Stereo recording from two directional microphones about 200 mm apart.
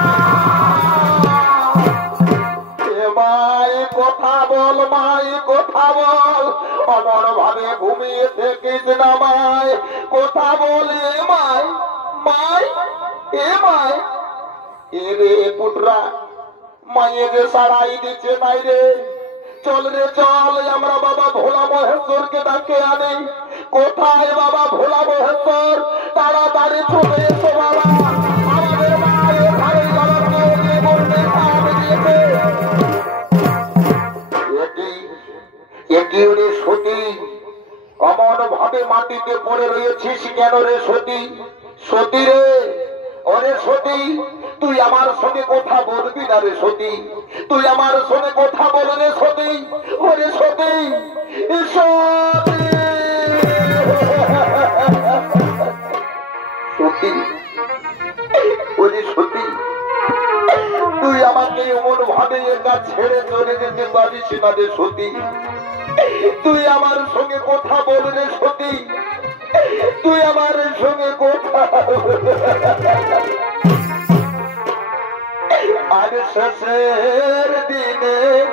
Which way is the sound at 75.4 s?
35° right (ahead or behind).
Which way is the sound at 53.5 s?
55° right (ahead or behind).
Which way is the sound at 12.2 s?
35° right (ahead or behind).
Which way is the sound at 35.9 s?
30° right (ahead or behind).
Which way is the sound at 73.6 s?
35° right (ahead or behind).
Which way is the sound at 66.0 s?
35° right (ahead or behind).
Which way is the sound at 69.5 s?
35° right (ahead or behind).